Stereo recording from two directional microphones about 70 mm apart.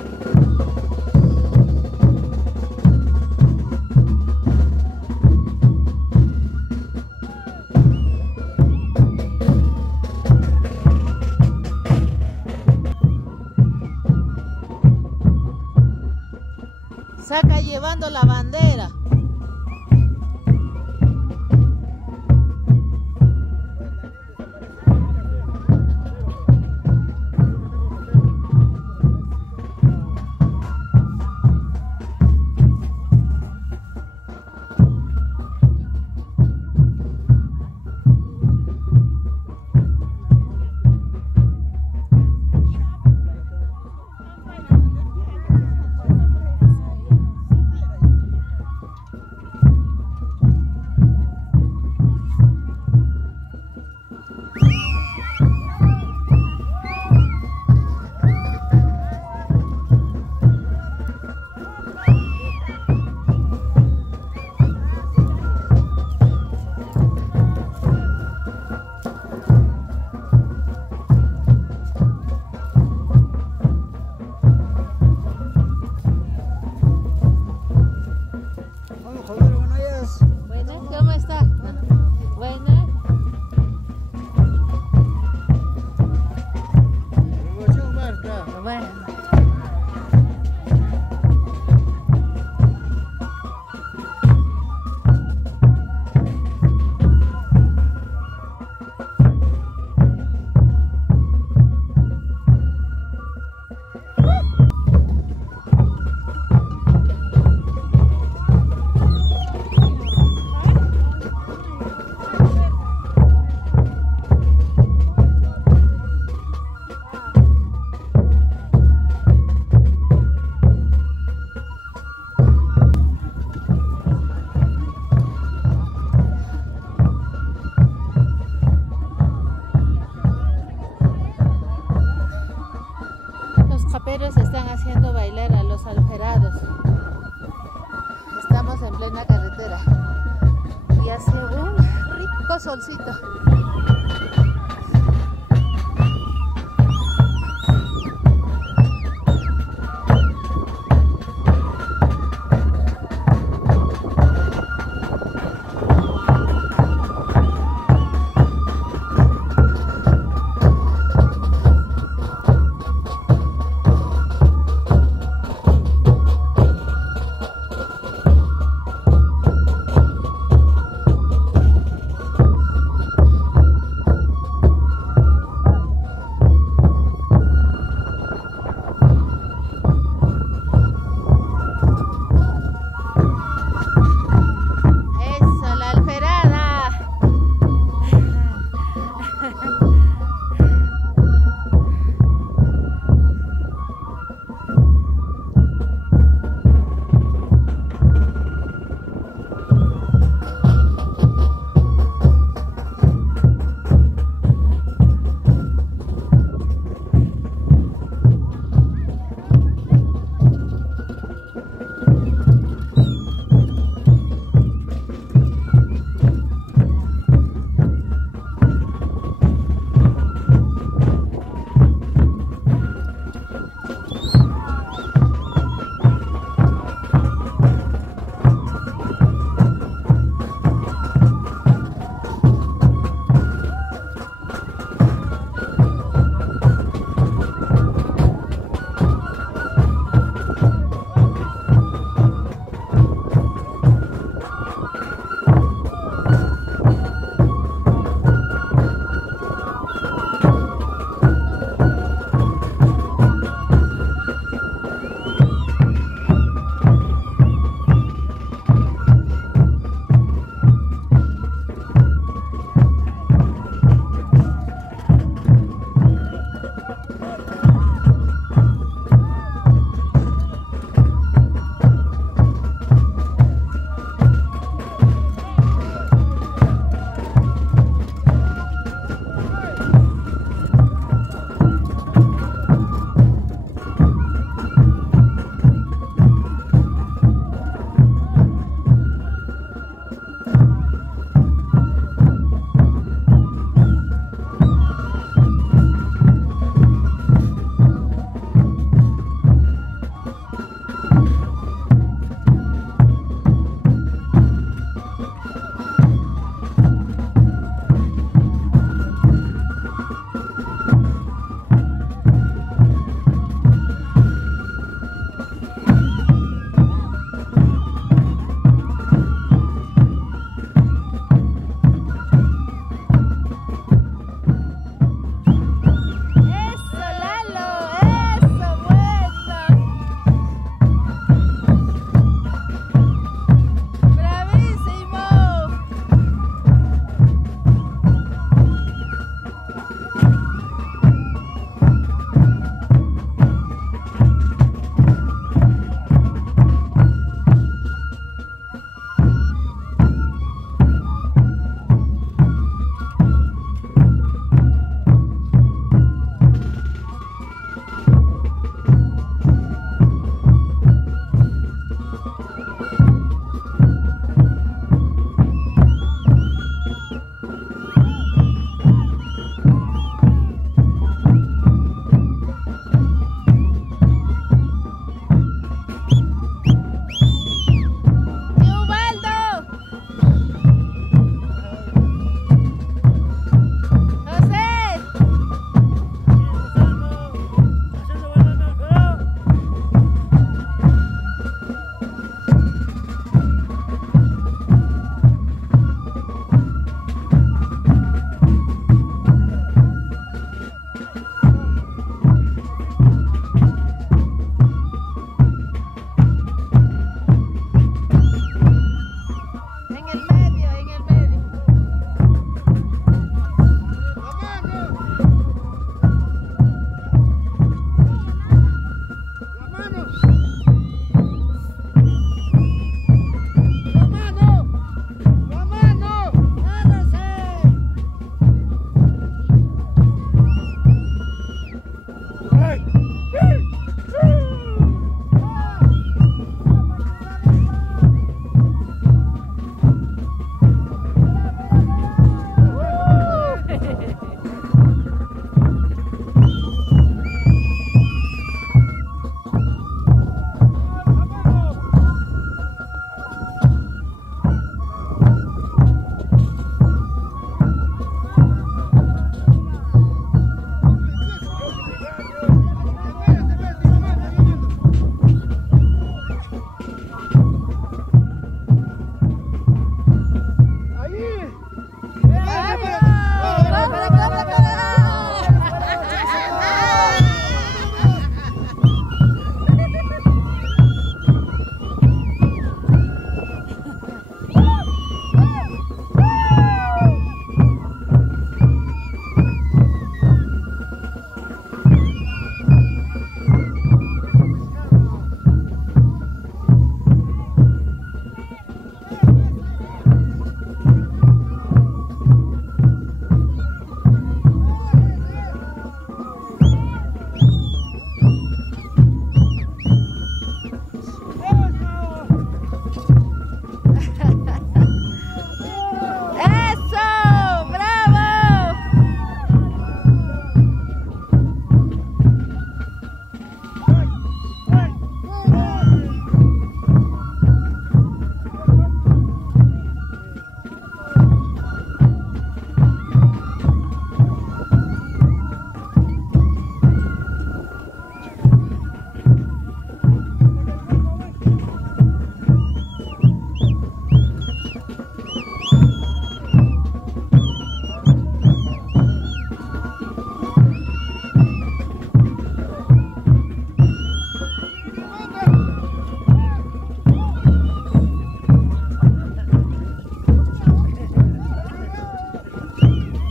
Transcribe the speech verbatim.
Saca llevando la bandera. Los están haciendo bailar a los alferados. Estamos en plena carretera y hace un rico solcito.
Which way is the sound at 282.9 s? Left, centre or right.
Right.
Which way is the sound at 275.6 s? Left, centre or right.
Centre.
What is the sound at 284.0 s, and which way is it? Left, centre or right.
Music, right.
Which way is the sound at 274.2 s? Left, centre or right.
Centre.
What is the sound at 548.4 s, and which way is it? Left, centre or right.
Music, left.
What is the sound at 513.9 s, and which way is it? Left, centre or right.
Music, centre.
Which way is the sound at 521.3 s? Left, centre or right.
Right.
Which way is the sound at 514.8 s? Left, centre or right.
Right.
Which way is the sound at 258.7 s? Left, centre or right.
Centre.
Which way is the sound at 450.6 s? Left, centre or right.
Right.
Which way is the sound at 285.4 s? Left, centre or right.
Right.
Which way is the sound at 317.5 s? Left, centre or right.
Right.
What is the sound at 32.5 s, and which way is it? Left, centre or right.
Music, centre.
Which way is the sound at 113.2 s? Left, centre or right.
Left.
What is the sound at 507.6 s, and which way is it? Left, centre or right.
Music, left.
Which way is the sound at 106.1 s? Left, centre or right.
Left.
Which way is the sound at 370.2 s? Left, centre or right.
Centre.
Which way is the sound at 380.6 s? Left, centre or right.
Centre.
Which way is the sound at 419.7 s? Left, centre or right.
Right.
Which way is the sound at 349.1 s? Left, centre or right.
Centre.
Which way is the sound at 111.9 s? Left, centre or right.
Left.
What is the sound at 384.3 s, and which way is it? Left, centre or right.
Music, centre.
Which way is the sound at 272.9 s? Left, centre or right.
Centre.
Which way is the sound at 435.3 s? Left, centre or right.
Centre.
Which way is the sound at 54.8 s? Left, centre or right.
Right.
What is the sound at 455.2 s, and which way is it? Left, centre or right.
Music, right.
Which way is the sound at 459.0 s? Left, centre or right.
Right.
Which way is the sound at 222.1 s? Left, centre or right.
Centre.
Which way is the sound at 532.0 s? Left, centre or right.
Centre.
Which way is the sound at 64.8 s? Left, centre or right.
Right.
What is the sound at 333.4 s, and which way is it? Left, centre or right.
Music, centre.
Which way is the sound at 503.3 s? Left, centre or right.
Right.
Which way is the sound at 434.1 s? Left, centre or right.
Left.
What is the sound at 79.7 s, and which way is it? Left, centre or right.
Music, right.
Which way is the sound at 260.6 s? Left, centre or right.
Centre.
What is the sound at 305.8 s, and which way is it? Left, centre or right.
Music, centre.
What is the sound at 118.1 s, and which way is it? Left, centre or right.
Music, centre.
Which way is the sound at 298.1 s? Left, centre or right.
Right.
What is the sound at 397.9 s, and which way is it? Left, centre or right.
Music, centre.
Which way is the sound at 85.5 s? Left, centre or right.
Centre.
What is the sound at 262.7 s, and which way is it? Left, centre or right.
Music, left.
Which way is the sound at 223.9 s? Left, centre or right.
Centre.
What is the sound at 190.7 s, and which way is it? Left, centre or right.
Music, right.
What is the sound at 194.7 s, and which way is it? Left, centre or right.
Music, right.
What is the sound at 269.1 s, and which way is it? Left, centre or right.
Music, left.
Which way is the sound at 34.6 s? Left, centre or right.
Right.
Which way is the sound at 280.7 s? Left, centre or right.
Right.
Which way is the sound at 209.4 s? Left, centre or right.
Right.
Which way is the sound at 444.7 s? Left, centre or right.
Right.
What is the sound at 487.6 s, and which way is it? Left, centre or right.
Music, right.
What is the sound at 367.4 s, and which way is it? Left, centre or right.
Music, right.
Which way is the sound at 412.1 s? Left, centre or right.
Right.